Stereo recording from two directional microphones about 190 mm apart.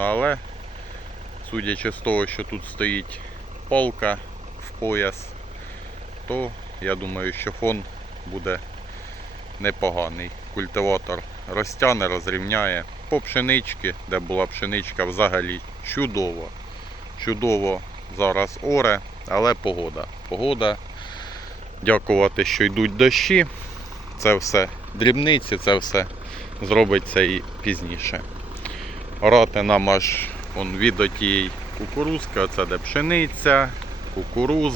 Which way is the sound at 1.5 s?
5° left (ahead or behind).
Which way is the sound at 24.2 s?
15° left (ahead or behind).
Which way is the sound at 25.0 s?
25° left (ahead or behind).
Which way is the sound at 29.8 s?
15° left (ahead or behind).